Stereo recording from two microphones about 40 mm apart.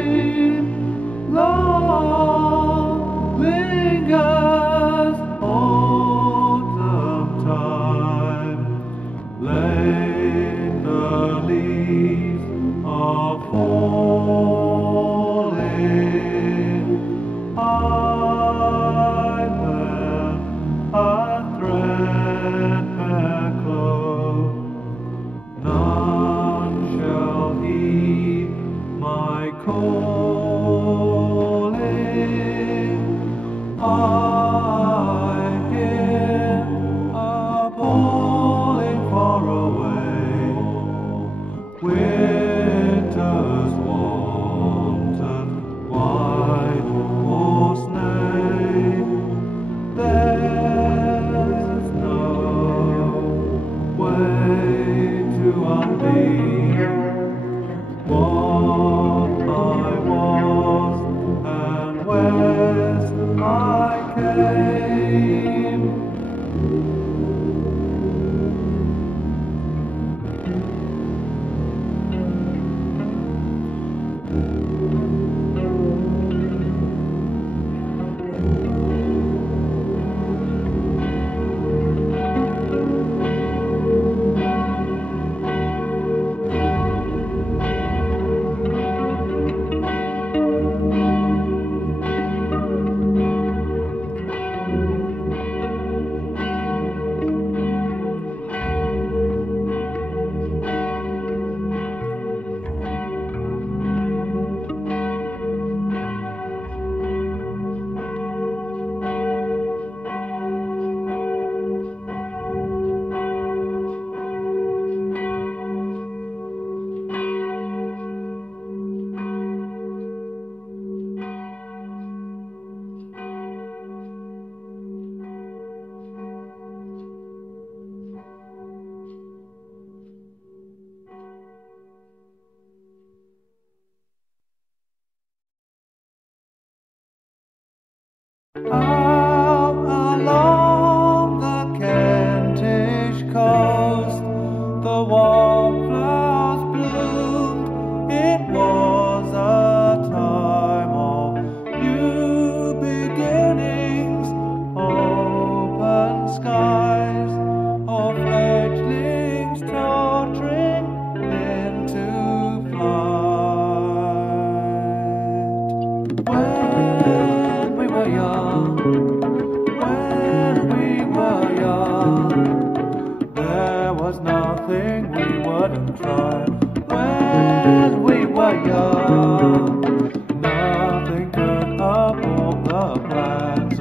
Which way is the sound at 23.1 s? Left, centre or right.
Left.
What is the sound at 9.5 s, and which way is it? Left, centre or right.
Mantra, left.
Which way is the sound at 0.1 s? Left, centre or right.
Left.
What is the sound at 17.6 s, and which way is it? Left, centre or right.
Music, left.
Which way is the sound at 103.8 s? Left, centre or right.
Left.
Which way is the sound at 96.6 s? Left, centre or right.
Left.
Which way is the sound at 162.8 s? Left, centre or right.
Left.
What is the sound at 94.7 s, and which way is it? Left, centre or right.
Church bell, left.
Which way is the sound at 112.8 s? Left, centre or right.
Left.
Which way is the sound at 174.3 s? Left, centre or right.
Left.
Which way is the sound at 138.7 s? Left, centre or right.
Left.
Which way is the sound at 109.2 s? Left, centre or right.
Left.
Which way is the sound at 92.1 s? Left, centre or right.
Left.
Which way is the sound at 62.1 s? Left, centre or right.
Left.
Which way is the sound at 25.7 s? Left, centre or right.
Left.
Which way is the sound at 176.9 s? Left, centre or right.
Left.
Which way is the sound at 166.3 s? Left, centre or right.
Left.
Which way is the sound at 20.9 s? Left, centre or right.
Left.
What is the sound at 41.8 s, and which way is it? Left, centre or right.
Mantra, left.